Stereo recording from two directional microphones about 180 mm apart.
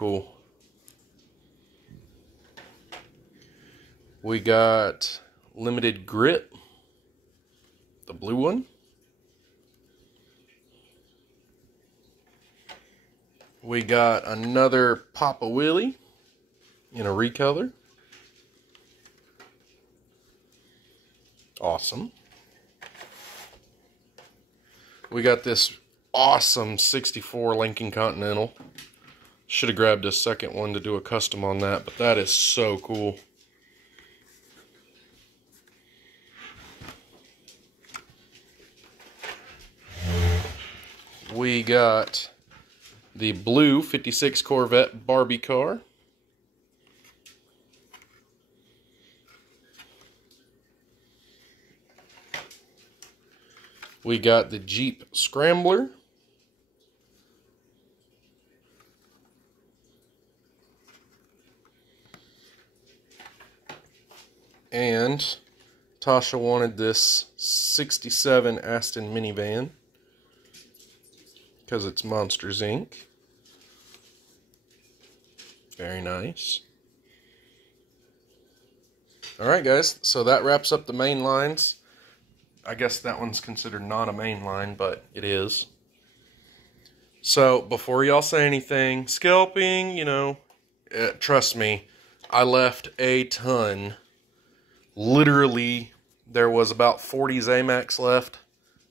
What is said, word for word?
Cool. We got Limited Grit, the blue one. We got another Papa Willie in a recolor. Awesome. We got this awesome sixty-four Lincoln Continental. Should have grabbed a second one to do a custom on that, but that is so cool. We got the blue fifty-six Corvette Barbie car. We got the Jeep Scrambler. And Tasha wanted this sixty-seven Aston minivan because it's Monsters Incorporated. Very nice. Alright guys, so that wraps up the main lines. I guess that one's considered not a main line, but it is. So, before y'all say anything, scalping, you know, uh, trust me, I left a ton. Literally, there was about forty Zamax left.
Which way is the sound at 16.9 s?
10° left (ahead or behind).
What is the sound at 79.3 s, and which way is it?
Speech, 35° left (ahead or behind).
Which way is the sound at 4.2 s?
30° left (ahead or behind).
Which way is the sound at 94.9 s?
20° left (ahead or behind).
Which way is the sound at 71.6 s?
10° left (ahead or behind).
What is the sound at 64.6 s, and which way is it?
Speech, 30° left (ahead or behind).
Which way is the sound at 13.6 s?
30° left (ahead or behind).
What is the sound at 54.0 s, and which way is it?
Speech, 30° left (ahead or behind).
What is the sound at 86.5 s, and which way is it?
Speech, 25° left (ahead or behind).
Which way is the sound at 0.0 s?
15° left (ahead or behind).